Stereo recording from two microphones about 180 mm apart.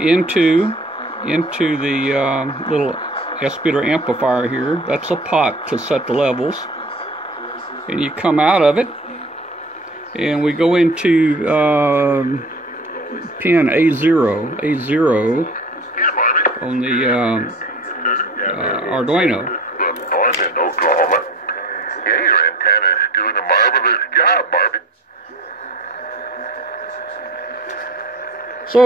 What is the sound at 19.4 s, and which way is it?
Radio, 50° left (ahead or behind).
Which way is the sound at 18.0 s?
50° left (ahead or behind).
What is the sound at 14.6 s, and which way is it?
Speech, 10° right (ahead or behind).